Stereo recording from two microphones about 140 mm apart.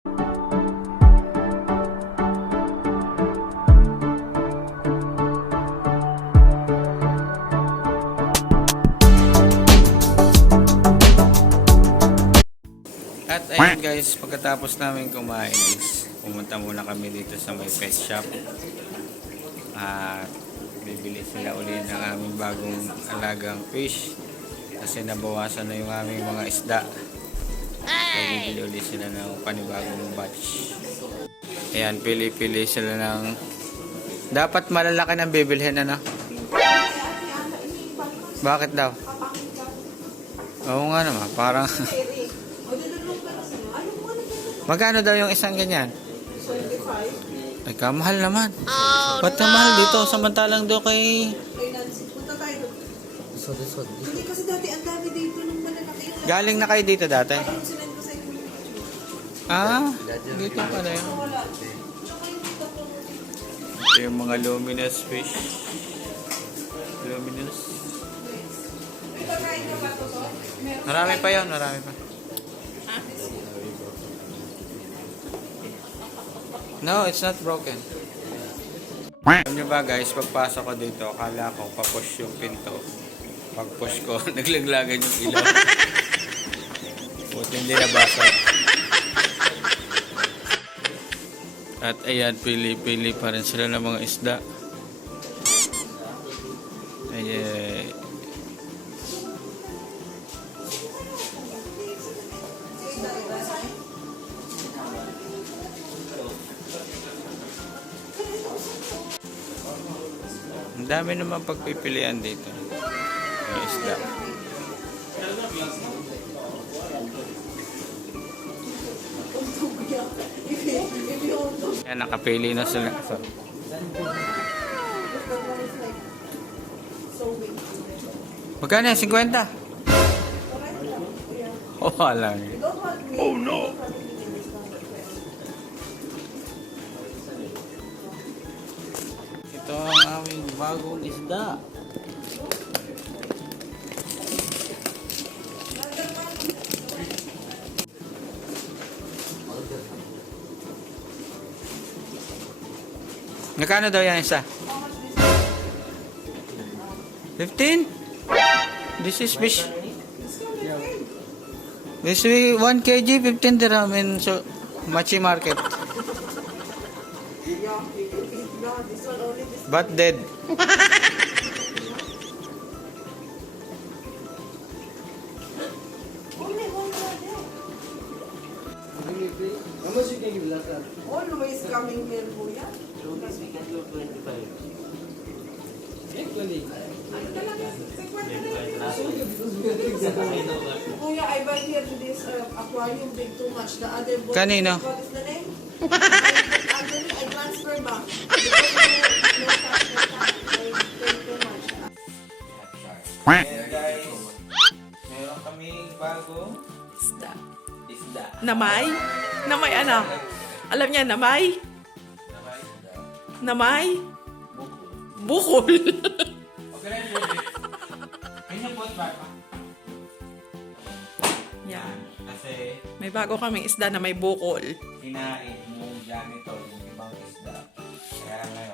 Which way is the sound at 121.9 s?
5° left (ahead or behind).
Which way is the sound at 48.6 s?
Centre (ahead or behind).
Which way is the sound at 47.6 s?
25° right (ahead or behind).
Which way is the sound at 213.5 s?
5° left (ahead or behind).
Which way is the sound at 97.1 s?
15° right (ahead or behind).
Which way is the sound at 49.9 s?
40° right (ahead or behind).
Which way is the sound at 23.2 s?
Centre (ahead or behind).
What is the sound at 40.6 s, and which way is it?
A man's voice, 20° right (ahead or behind).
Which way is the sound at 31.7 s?
10° right (ahead or behind).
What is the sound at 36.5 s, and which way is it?
Music, centre (ahead or behind).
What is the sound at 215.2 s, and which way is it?
Speech, centre (ahead or behind).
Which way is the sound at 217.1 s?
Centre (ahead or behind).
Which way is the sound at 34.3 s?
15° right (ahead or behind).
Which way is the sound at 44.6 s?
20° right (ahead or behind).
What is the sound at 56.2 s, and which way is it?
A man's voice, 30° right (ahead or behind).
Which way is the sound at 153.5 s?
10° right (ahead or behind).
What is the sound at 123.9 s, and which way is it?
Cat, centre (ahead or behind).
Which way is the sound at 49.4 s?
Centre (ahead or behind).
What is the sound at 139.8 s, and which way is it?
Rodents, centre (ahead or behind).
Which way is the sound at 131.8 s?
10° left (ahead or behind).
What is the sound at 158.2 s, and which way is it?
Music, centre (ahead or behind).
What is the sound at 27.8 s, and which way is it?
Speech, centre (ahead or behind).